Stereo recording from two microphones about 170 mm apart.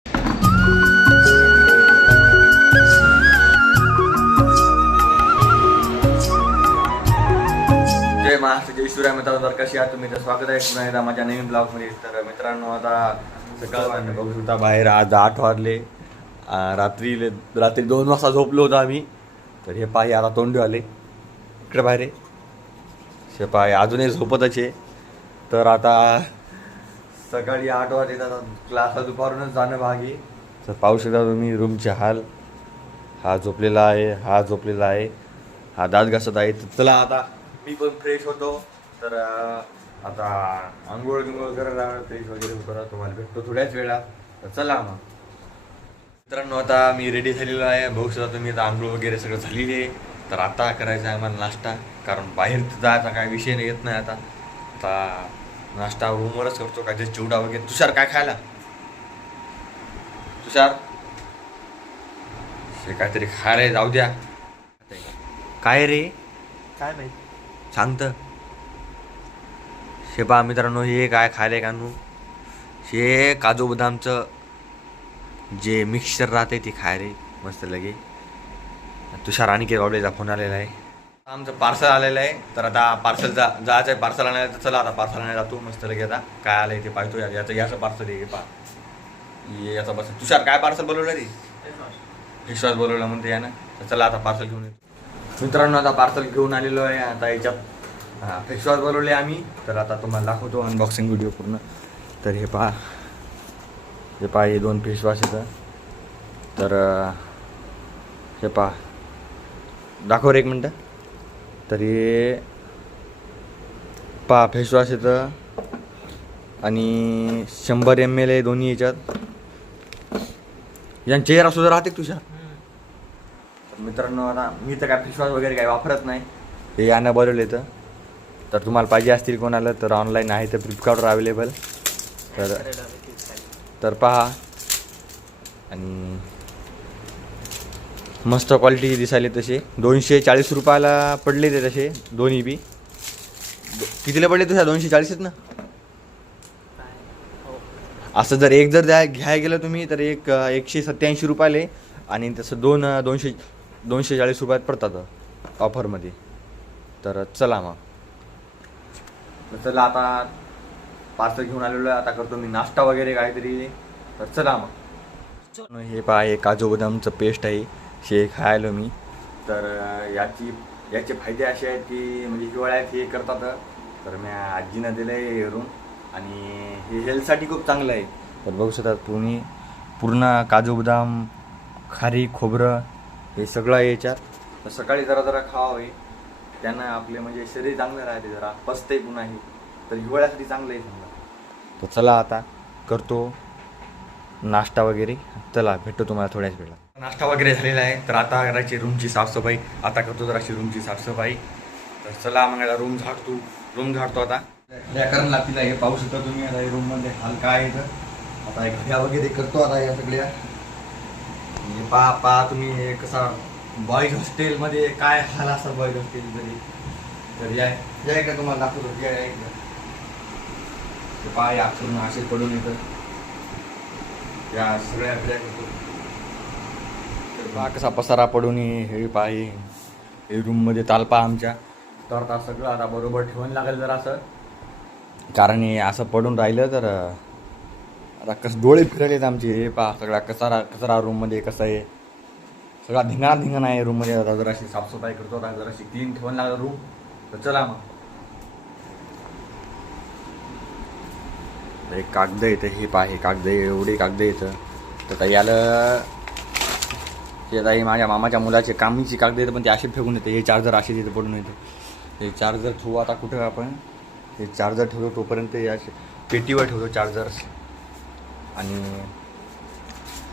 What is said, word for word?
जय महाराष्ट्र, जय शिवराय मित्रांनो. तर कशी आहात तुम्ही? तर स्वागत आहे पुन्हा एकदा माझ्या नवीन ब्लॉगमध्ये. तर मित्रांनो, आता सकाळ बघू शकता बाहेर आज आठ वाजले. रात्री रात्री दोन वाजता झोपलो होतो आम्ही. तर हे पाही आता तोंडी आले इकडे बाहेर. हे पाही अजूनही झोपतच आहे. तर आता सकाळी आठ वाजता येतात क्लासला, दुपारूनच जाणं भागी. तर पाहू शकता तुम्ही रूमचे हाल. हा झोपलेला आहे, हा झोपलेला आहे, हा दात घासत आहे. तर चला आता मी पण फ्रेश होतो. तर आता आंघोळ गिंघोळ करायला फ्रेश वगैरे होतो, तुम्हाला भेटतो थोड्याच वेळा. तर चला मग मित्रांनो, आता मी रेडी झालेलो आहे. बघू शकता तुम्ही आता आंघोळ वगैरे सगळं झालेली आहे. तर आता करायचं आहे आम्हाला नाश्ता, कारण बाहेर जायचा काय विषय नाही येत नाही. आता आता नाश्ता रूमवरच करतो, काय ते चिवडा वगैरे. तुषार काय खायला? तुषार हे काहीतरी खायला जाऊ द्या. काय रे? काय माहिती सांगत शेपा मित्रांनो. हे काय खायला कानू? हे काजू बदामचं जे मिक्सचर राहते ते खाय रे मस्त लगे. तुषार आणि के बाबलेचा फोन आलेला आहे. आमचं पार्सल आलेलं आहे. तर आता पार्सल जा जायचं आहे पार्सल आणायला. तर चला आता पार्सल आणायला जातो मस्त लगे. आता काय आलं आहे ते पाहतो. याचं याचं पार्सल आहे पा ये याचा पार्सल. तुषार काय पार्सल बोलवलं रे? विश्वास बोलवला म्हणते या ना. तर चला आता पार्सल घेऊन येतो मित्रांनो. आता पार्सल घेऊन आलेलो आहे. आता याच्यात हां फेसवॉश बोलवले आम्ही. तर आता तुम्हाला दाखवतो अनबॉक्सिंग व्हिडिओ पूर्ण. तर हे पहा, हे पहा हे दोन फेसवॉश येतं. तर हे पहा, दाखव रे एक मिनटं. तर हे पहा फेसवॉश येतं आणि शंभर एम एल आहे दोन्ही याच्यात. यांचा चेहरा सुद्धा राहते तुझ्या. तर मित्रांनो, आता मी तर काय फेसवॉश वगैरे काही वापरत नाही. हे यानं बोलवले तर तर तुम्हाला पाहिजे असतील कोणाला तर ऑनलाईन आहे तर फ्लिपकार्टवर अवेलेबल. तर तर पहा, आणि मस्त क्वालिटी दिसायले तसे. दोनशे चाळीस रुपयाला पडले ते तसे दोन्ही बी. कितीला पडले तुझ्या? दोनशे चाळीस आहेत ना. असं जर एक जर द्या घ्यायला गेलं तुम्ही तर एक एकशे सत्त्याऐंशी रुपयाले, आणि तसं दोन दोनशे दोनशे चाळीस रुपयात पडतात ऑफरमध्ये. तर चला मग चला आता पार्सल घेऊन आलेलो आहे. आता करतो मी नाश्ता वगैरे काहीतरी. तर चला मग. हे पहा, हे काजू बदामचं पेस्ट आहे, हे खायलो मी. तर याची याचे फायदे असे आहेत की म्हणजे हिवाळ्यात हे करतात. तर मी आजीनं दिलं आहे हेरून, आणि हे हेल्थसाठी खूप चांगलं आहे. तर बघू शकतात पूर्ण पूर्ण काजू बदाम, खारी, खोबरं हे सगळं आहे याच्यात. तर सकाळी जरा जरा खावावे, त्यांना आपले म्हणजे शरीर चांगलं राहते, जरा पचते पुन्हा. हे तर हिवाळ्यासाठी चांगलं आहे समजा. तर चला आता करतो नाश्ता वगैरे. चला भेटतो तुम्हाला थोड्याच वेळा. नाश्ता वगैरे झालेला आहे. तर आता करायची रूमची साफसफाई. आता करतो जराशी रूमची साफसफाई. तर चला मग रूम झाडतो रूम झाडतो आता. व्याकरण लागतील हे पाहू शकता तुम्ही. आता रूममध्ये हाल काय आहे. तर आता घड्या वगैरे करतो आता या सगळ्या. पहा पहा तुम्ही हे कसा बॉईज हॉस्टेलमध्ये काय हाल असतात बॉईज हॉस्टेल तरी. तर या या का तुम्हाला दाखवतो. या पाय आखरून असे पडून येतं. या सगळ्या घड्या करतो. पहा कसा पसारा पडून हे पाय हे रूममध्ये तालपा आमच्या. तर आता सगळं आता बरोबर ठेवून लागेल जरा असं, कारण हे असं पडून राहिलं तर आता कस डोळे फिरलेत आमचे. हे पहा सगळा कचरा कचरा रूममध्ये कसं आहे, सगळा धिंगाणा धिंगाणा आहे रूममध्ये. आता जराशी साफसफाई करतो, आता जराशी क्लीन ठेवून लागलं रूम. तर चला मग. एक कागद येतं, हे पहा हे कागद एवढे कागद येतं. तर याला हे आता हे माझ्या मामाच्या मुलाचे कामीची कागद येतं, पण ते असे फेकून येते. हे चार्जर असे तिथे पडून येते. हे चार्जर ठेवू आता कुठं आपण. हे चार्जर ठेवतो तोपर्यंत या पेटीवर ठेवतो चार्जर. आणि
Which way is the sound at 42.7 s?
10° right (ahead or behind).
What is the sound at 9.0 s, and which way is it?
A man's voice, 5° right (ahead or behind).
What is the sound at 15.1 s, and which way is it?
A man's voice, 15° right (ahead or behind).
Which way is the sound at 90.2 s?
Centre (ahead or behind).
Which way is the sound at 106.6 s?
10° right (ahead or behind).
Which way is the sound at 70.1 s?
Centre (ahead or behind).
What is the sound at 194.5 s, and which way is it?
A man's voice, 10° right (ahead or behind).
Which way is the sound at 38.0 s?
15° right (ahead or behind).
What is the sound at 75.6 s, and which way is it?
A man's voice, centre (ahead or behind).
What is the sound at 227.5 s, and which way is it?
Speech, 5° right (ahead or behind).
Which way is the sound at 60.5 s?
5° left (ahead or behind).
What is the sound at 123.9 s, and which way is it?
Speech, 15° right (ahead or behind).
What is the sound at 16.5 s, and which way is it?
Speech, centre (ahead or behind).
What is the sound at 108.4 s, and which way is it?
A man's voice, 5° right (ahead or behind).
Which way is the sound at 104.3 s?
10° right (ahead or behind).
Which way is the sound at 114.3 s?
Centre (ahead or behind).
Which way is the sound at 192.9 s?
Centre (ahead or behind).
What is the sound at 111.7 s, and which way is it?
Speech, 10° right (ahead or behind).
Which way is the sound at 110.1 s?
Centre (ahead or behind).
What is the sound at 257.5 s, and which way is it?
Speech, 25° right (ahead or behind).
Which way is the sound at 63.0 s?
Centre (ahead or behind).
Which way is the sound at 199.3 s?
30° right (ahead or behind).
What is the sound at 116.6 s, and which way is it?
Speech, 5° right (ahead or behind).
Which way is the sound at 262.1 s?
35° right (ahead or behind).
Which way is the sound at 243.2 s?
10° left (ahead or behind).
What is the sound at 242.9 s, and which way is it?
Speech, 5° right (ahead or behind).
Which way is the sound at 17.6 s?
20° right (ahead or behind).